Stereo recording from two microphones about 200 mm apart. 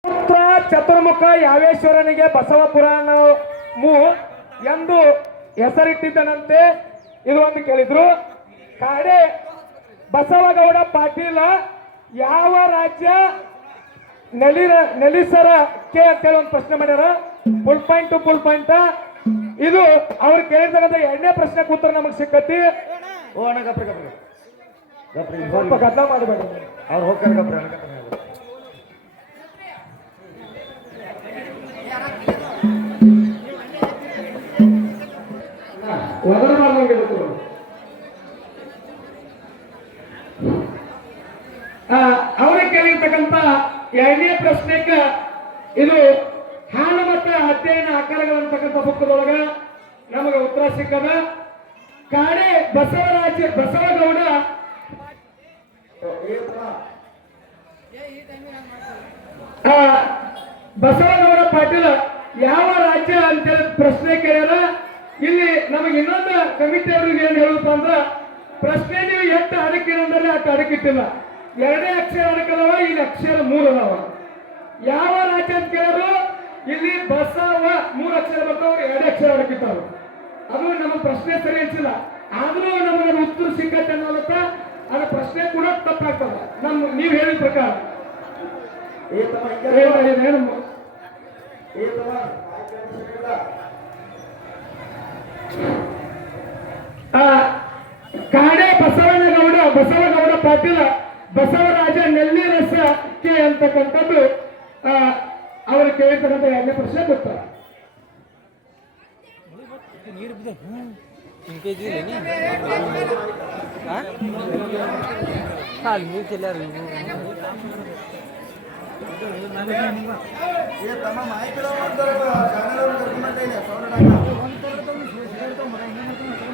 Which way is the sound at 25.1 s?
40° left (ahead or behind).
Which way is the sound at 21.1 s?
40° left (ahead or behind).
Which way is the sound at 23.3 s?
35° left (ahead or behind).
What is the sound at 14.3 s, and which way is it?
Speech, 40° left (ahead or behind).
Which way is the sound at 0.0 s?
40° left (ahead or behind).